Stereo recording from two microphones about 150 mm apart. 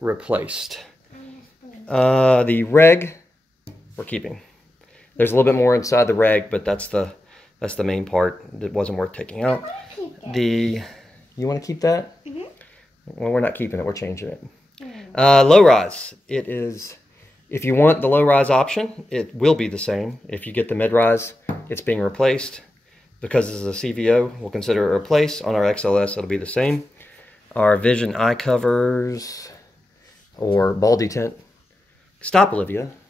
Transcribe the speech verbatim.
replaced. Uh, the reg, we're keeping. There's a little bit more inside the reg, but that's the that's the main part that wasn't worth taking out. The, you want to keep that? Mm-hmm. Well, we're not keeping it. We're changing it. Mm-hmm. Uh, low rise. It is, if you want the low rise option, it will be the same. If you get the mid rise, it's being replaced. Because this is a C V O, we'll consider it a replace. On our X L S, it'll be the same. Our Vision eye covers or ball detent. Stop, Olivia.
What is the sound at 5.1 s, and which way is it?
Speech, 15° left (ahead or behind).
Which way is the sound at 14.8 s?
5° left (ahead or behind).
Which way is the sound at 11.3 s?
25° left (ahead or behind).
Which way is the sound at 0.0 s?
10° right (ahead or behind).